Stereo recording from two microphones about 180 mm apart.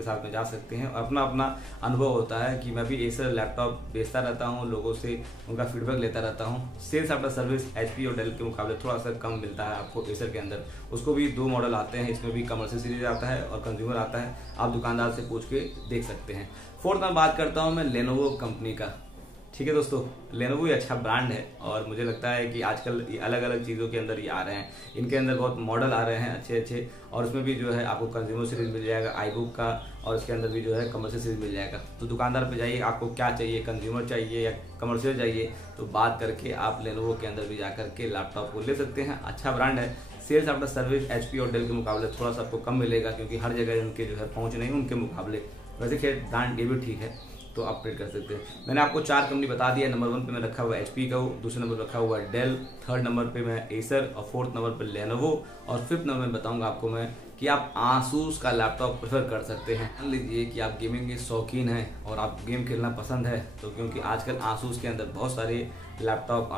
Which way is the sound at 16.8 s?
5° left (ahead or behind).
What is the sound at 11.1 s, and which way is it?
Speech, 5° left (ahead or behind).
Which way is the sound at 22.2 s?
5° left (ahead or behind).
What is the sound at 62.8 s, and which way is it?
Speech, 10° left (ahead or behind).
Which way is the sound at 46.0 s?
10° left (ahead or behind).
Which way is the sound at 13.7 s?
10° left (ahead or behind).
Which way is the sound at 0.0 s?
5° left (ahead or behind).